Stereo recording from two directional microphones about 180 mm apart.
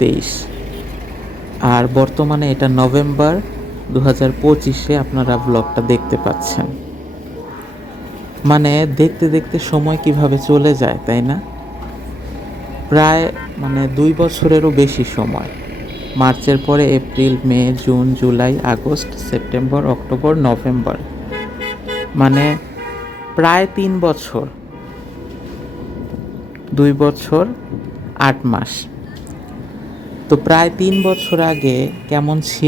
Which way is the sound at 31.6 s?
20° right (ahead or behind).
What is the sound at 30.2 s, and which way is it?
Speech, 15° right (ahead or behind).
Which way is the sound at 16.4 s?
15° right (ahead or behind).